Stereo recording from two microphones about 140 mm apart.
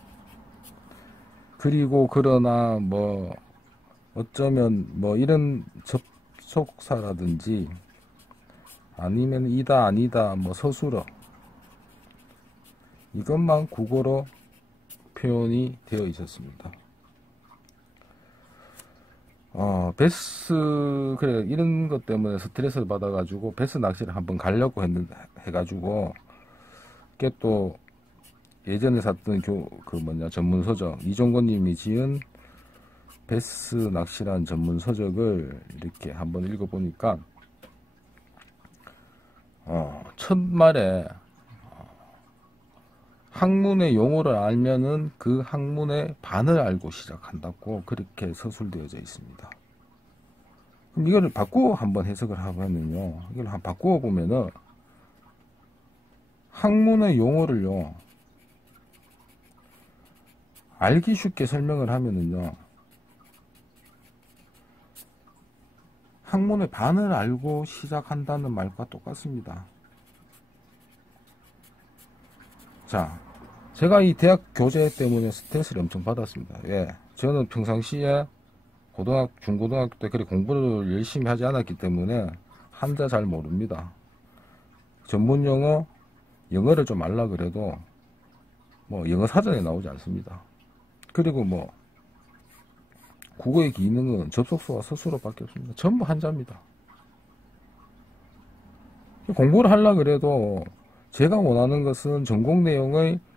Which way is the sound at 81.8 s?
15° left (ahead or behind).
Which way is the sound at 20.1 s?
5° right (ahead or behind).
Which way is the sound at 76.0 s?
10° left (ahead or behind).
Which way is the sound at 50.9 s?
20° left (ahead or behind).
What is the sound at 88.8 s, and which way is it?
A man's voice, 15° left (ahead or behind).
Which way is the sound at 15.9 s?
25° left (ahead or behind).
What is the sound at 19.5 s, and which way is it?
Speech, 25° left (ahead or behind).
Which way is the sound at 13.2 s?
20° left (ahead or behind).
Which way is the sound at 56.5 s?
20° left (ahead or behind).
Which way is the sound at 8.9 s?
20° left (ahead or behind).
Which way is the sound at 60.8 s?
15° left (ahead or behind).